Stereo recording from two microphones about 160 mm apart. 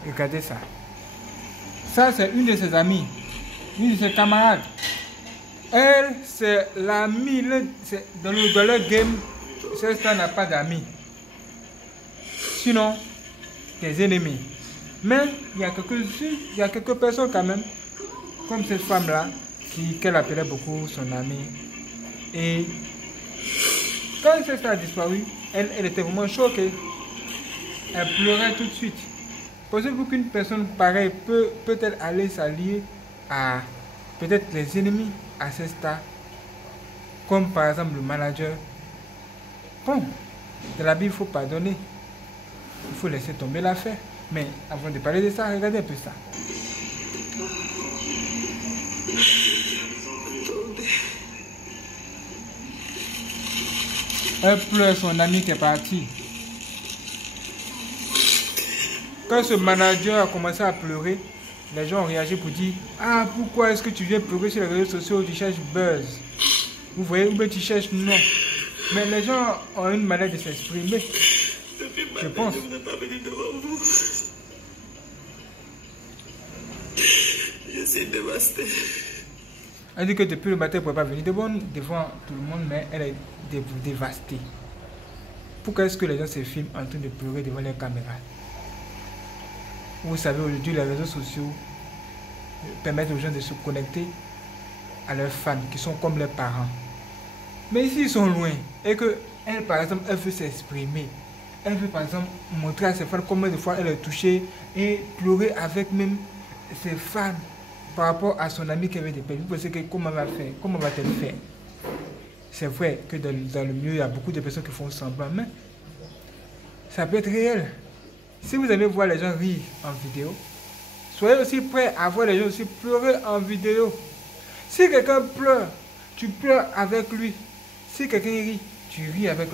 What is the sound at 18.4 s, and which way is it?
Speech, 10° right (ahead or behind).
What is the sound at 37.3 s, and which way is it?
Speech, 5° left (ahead or behind).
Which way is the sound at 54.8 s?
35° left (ahead or behind).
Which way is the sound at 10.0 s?
15° right (ahead or behind).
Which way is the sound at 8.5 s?
Centre (ahead or behind).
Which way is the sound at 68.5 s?
10° right (ahead or behind).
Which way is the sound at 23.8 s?
35° right (ahead or behind).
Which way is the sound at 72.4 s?
10° left (ahead or behind).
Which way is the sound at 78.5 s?
40° right (ahead or behind).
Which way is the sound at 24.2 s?
10° right (ahead or behind).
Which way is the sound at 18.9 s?
10° left (ahead or behind).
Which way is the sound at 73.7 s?
15° right (ahead or behind).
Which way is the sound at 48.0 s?
40° right (ahead or behind).